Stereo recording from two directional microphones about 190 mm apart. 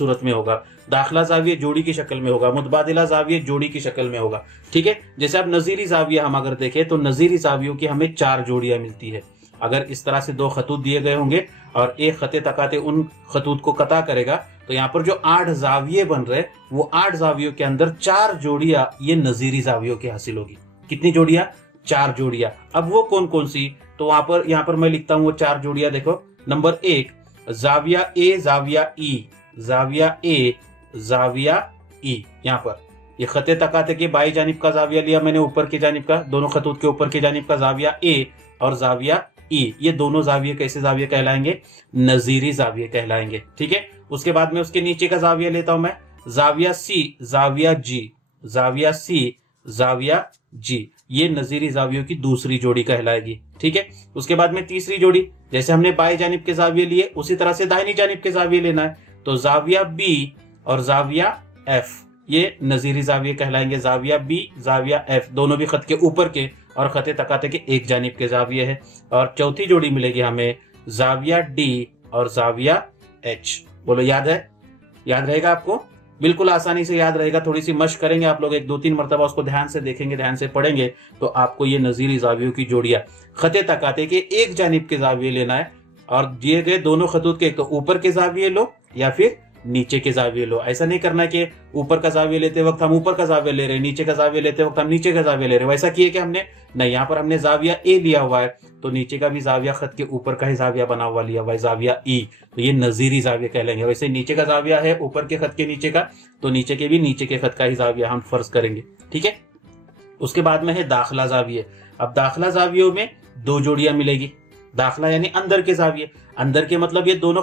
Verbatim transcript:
सूरत में होगा, दाखिला जाविया जोड़ी की शक्ल में होगा, मुतबादिला जाविया जोड़ी की शक्ल में होगा। ठीक है, जैसे अब नजीरी जाविया हम अगर देखें तो नजीरी जावियों की हमें चार जोड़ियां मिलती है। अगर इस तरह से दो खतूत दिए गए होंगे और एक खते तकाते उन खतूत को कता करेगा तो यहाँ पर जो आठ जाविये बन रहे वो आठ जावियों के अंदर चार जोड़ियां ये नजीरी जावियों की हासिल होगी। कितनी जोड़ियां? चार जोड़ियां। अब वो कौन कौन सी? तो वहां पर यहाँ पर मैं लिखता हूं वो चार जोड़ियां। देखो, नंबर एक जाविया ए जाविया ई, जाविया ए जाविया ई। यहाँ पर ये खते तकाते के बाई जानिब का जाविया लिया मैंने, ऊपर की जानिब का, दोनों खतूत के ऊपर की जानिब का जाविया ए और जाविया ई, ये दोनों जाविये कैसे जाविये कहलाएंगे? नजीरी जाविये कहलाएंगे। ठीक है, उसके बाद में उसके नीचे का जाविया लेता हूं मैं, जाविया सी जाविया जी, जाविया सी जाविया जी, ये नजीरी जावियों की दूसरी जोड़ी कहलाएगी। ठीक है, उसके बाद में तीसरी जोड़ी, जैसे हमने बाएं जानिब के जाविये लिए उसी तरह से दाहिनी जानिब के जाविये लेना है, तो जाविया बी और जाविया एफ, ये नजीरी जाविये कहलाएंगे। जाविया बी जाविया एफ, दोनों भी खत के ऊपर के और खते तकाते के एक जानिब के जाविये है। और चौथी जोड़ी मिलेगी हमें जाविया डी और जाविया एच। बोलो, याद है? याद रहेगा आपको? बिल्कुल आसानी से याद रहेगा। थोड़ी सी मशक करेंगे आप लोग, एक दो तीन मरतबा उसको ध्यान से देखेंगे, ध्यान से पढ़ेंगे तो आपको ये नजीरी जावियों की जोड़ियां खते तकाते के एक जानिब के जाविये लेना है और दिए गए दोनों खतूत के, एक तो ऊपर के जाविये लो या फिर नीचे के जाविये लो। ऐसा नहीं करना कि ऊपर का जाविया लेते वक्त हम ऊपर का जाविया ले रहे, नीचे का जाविया लेते वक्त हम नीचे का जाविया ले रहे, वैसा किए कि हमने नहीं। यहाँ पर हमने जाविया ए लिया हुआ है तो नीचे का भी जाविया खत के ऊपर का ही जाविया बना हुआ लिया हुआ है, जाविया ई, तो ये नजीरी जाविया कहलाएंगे। वैसे नीचे का जाविया है ऊपर के खत के नीचे का, तो नीचे के भी नीचे के खत का ही जाविया हम फर्ज करेंगे। ठीक है, उसके बाद में है दाखिला जाविये। अब दाखिला जावियों में दो जोड़ियां मिलेगी। दाखिला यानी अंदर के जाविये, अंदर के मतलब ये दोनों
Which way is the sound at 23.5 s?
35° right (ahead or behind).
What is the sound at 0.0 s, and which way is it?
A man's voice, 35° right (ahead or behind).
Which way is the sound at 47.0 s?
35° right (ahead or behind).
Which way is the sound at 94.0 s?
30° right (ahead or behind).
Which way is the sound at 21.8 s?
30° right (ahead or behind).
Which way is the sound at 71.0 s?
35° right (ahead or behind).